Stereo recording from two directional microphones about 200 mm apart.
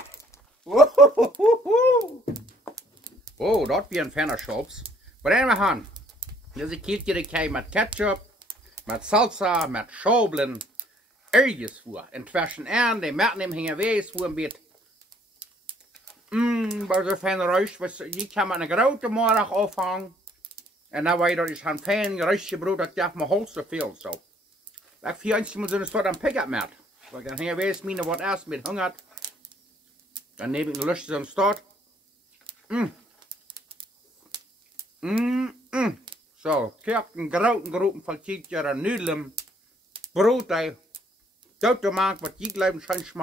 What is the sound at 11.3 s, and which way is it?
Speech, 5° right (ahead or behind).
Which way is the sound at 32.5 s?
25° right (ahead or behind).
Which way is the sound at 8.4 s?
25° right (ahead or behind).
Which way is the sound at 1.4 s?
Centre (ahead or behind).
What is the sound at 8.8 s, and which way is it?
Speech, 5° right (ahead or behind).